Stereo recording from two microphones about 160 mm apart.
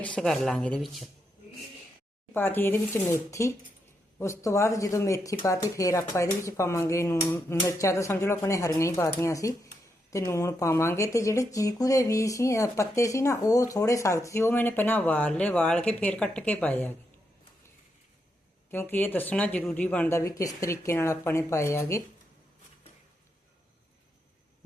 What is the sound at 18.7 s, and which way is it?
Speech, 15° left (ahead or behind).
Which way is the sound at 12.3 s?
20° left (ahead or behind).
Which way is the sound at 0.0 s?
5° left (ahead or behind).